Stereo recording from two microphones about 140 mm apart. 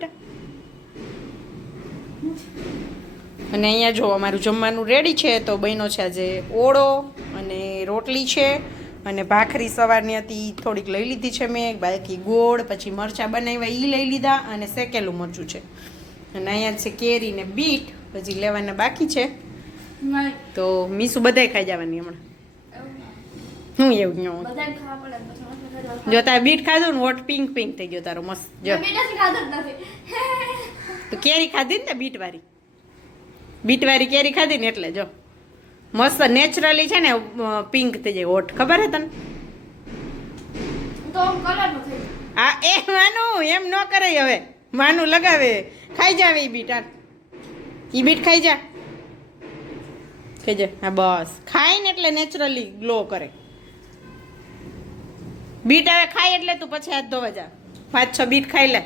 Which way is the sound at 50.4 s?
35° right (ahead or behind).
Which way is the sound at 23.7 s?
15° right (ahead or behind).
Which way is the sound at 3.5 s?
Centre (ahead or behind).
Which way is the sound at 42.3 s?
10° right (ahead or behind).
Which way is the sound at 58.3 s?
15° right (ahead or behind).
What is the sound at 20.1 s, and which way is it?
A woman's voice, 5° right (ahead or behind).